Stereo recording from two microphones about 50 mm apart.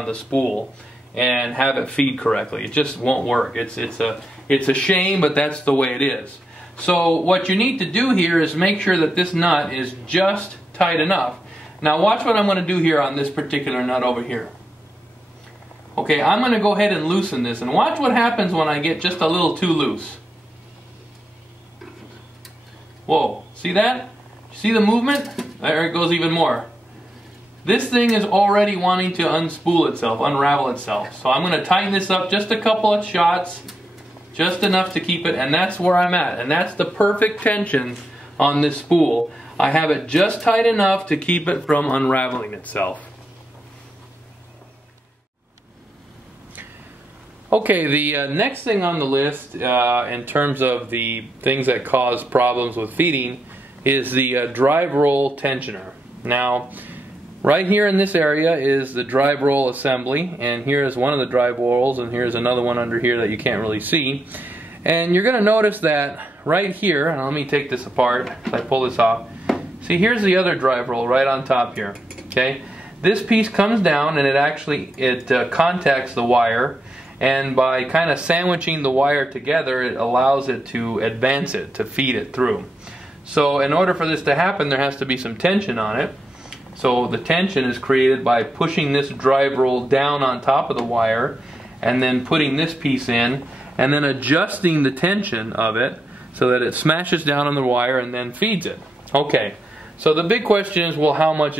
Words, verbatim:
the spool and have it feed correctly. It just won't work. It's, it's, a, it's a shame, but that's the way it is. So what you need to do here is make sure that this nut is just tight enough. Now watch what I'm going to do here on this particular nut over here. Okay, I'm going to go ahead and loosen this, and watch what happens when I get just a little too loose. Whoa, see that? See the movement? There it goes even more. This thing is already wanting to unspool itself, unravel itself. So I'm going to tighten this up just a couple of shots, just enough to keep it, and that's where I'm at. And that's the perfect tension on this spool. I have it just tight enough to keep it from unraveling itself. Okay, the uh, next thing on the list uh, in terms of the things that cause problems with feeding is the uh, drive roll tensioner. Now, right here in this area is the drive roll assembly, and here is one of the drive rolls, and here's another one under here that you can't really see. And you're going to notice that right here, and let me take this apart as I pull this off. See, here's the other drive roll right on top here. Okay, this piece comes down and it actually it uh, contacts the wire, and by kind of sandwiching the wire together, it allows it to advance it, to feed it through. So in order for this to happen, there has to be some tension on it. So the tension is created by pushing this drive roll down on top of the wire and then putting this piece in and then adjusting the tension of it so that it smashes down on the wire and then feeds it. Okay, so the big question is, well, how much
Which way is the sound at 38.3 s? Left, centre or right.
Centre.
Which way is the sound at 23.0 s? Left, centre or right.
Centre.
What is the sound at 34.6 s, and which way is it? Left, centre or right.
Speech, centre.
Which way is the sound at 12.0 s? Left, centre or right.
Centre.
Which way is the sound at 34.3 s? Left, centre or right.
Centre.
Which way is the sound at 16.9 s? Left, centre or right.
Centre.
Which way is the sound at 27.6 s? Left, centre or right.
Centre.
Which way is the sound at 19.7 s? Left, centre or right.
Centre.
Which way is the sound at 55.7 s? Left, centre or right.
Centre.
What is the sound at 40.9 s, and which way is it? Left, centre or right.
Speech, left.